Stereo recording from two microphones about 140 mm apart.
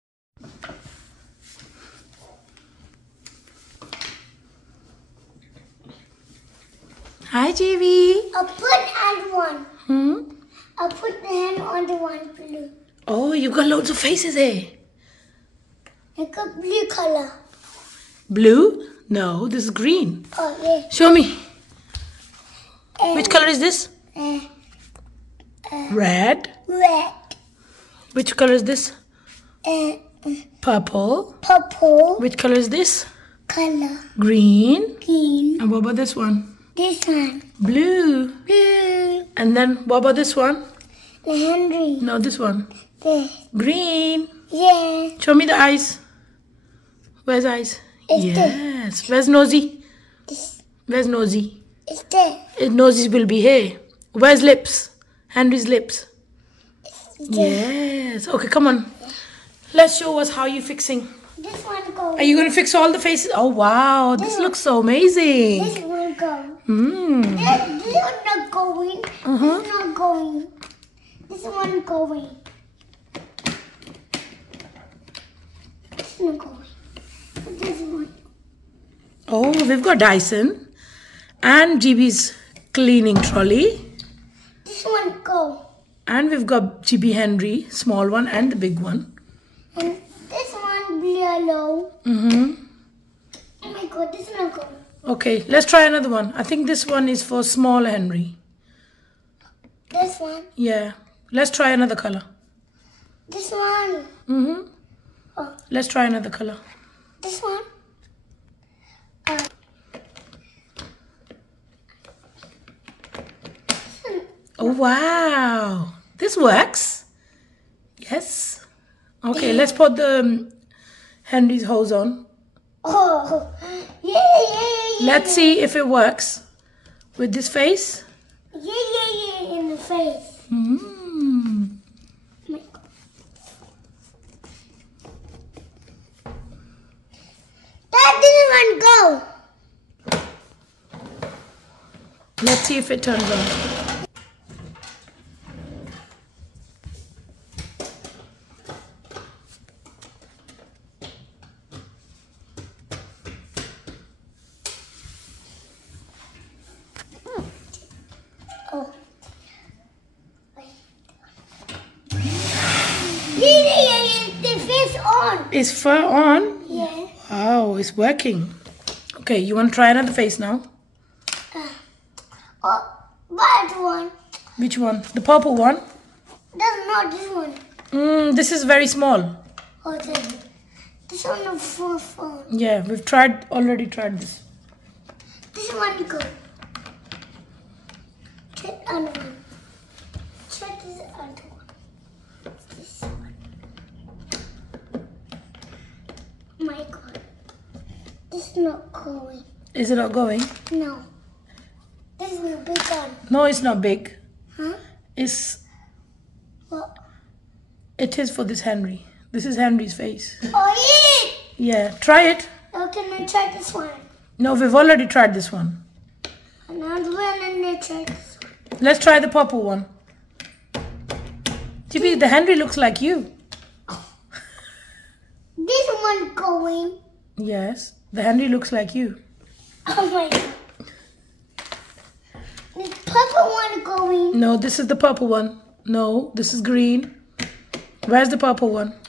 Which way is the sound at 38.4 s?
90° left.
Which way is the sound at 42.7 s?
40° left (ahead or behind).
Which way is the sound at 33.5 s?
75° left (ahead or behind).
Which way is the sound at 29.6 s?
60° left (ahead or behind).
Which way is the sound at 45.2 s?
10° right (ahead or behind).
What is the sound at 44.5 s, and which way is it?
A child's voice, 45° left (ahead or behind).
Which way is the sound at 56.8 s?
50° left (ahead or behind).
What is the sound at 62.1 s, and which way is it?
A woman's voice, centre (ahead or behind).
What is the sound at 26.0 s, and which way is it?
A woman's voice, 5° right (ahead or behind).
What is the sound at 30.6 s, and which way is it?
A woman's voice, 10° right (ahead or behind).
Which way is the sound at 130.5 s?
15° left (ahead or behind).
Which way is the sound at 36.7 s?
80° left.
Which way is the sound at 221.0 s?
Centre (ahead or behind).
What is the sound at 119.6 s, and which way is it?
Speech, 5° left (ahead or behind).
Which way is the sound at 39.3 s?
15° right (ahead or behind).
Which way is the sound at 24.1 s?
90° left.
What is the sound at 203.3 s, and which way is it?
A man's voice, 5° left (ahead or behind).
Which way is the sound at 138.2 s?
90° left.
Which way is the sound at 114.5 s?
5° left (ahead or behind).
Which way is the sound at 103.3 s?
40° left (ahead or behind).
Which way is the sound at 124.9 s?
10° left (ahead or behind).